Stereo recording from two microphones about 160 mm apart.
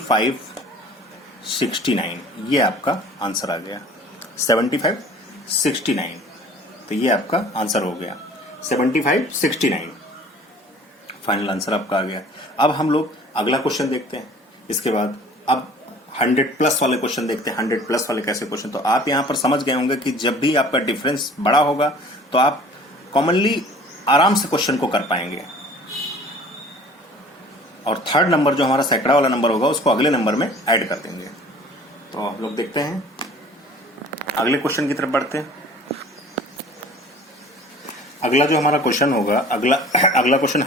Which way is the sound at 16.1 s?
45° left (ahead or behind).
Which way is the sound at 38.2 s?
45° left (ahead or behind).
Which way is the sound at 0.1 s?
25° left (ahead or behind).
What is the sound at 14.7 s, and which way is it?
Speech, 45° left (ahead or behind).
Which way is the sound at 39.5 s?
50° left (ahead or behind).